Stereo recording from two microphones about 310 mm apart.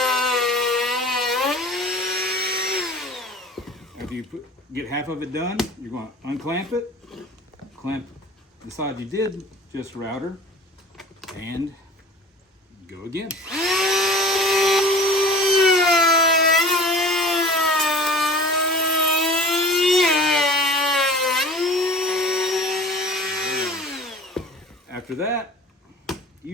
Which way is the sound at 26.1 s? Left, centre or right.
Centre.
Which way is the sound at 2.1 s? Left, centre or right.
Right.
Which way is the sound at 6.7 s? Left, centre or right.
Centre.